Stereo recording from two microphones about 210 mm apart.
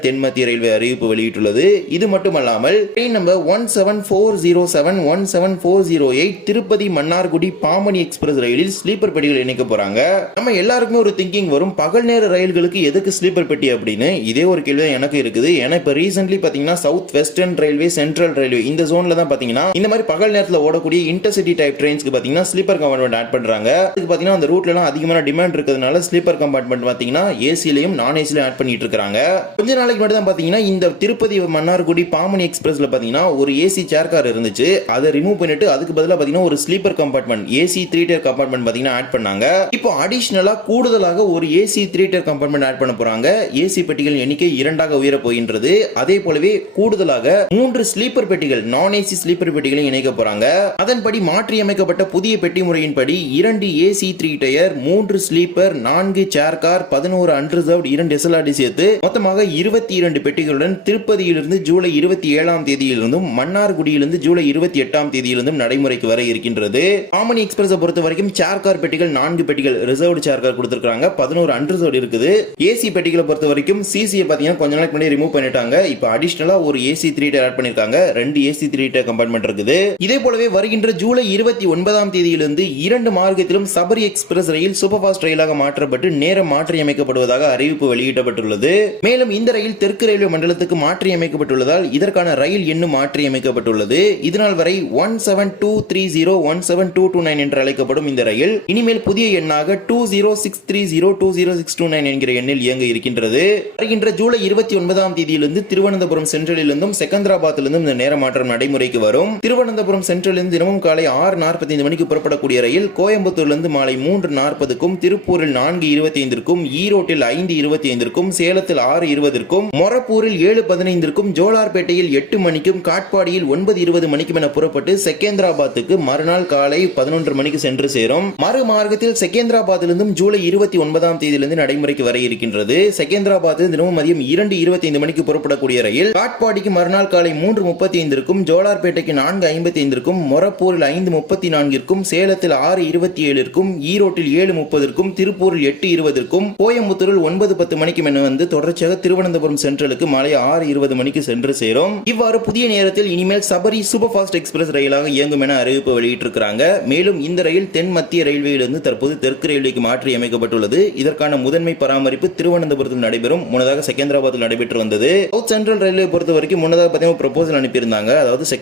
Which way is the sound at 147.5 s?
50° left (ahead or behind).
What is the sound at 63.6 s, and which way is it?
Speech, 50° left (ahead or behind).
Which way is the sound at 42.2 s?
50° left (ahead or behind).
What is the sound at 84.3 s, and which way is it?
A man's voice, 45° left (ahead or behind).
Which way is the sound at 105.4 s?
50° left (ahead or behind).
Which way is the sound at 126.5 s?
45° left (ahead or behind).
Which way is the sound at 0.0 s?
45° left (ahead or behind).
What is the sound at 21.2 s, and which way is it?
Speech, 45° left (ahead or behind).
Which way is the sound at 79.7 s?
40° left (ahead or behind).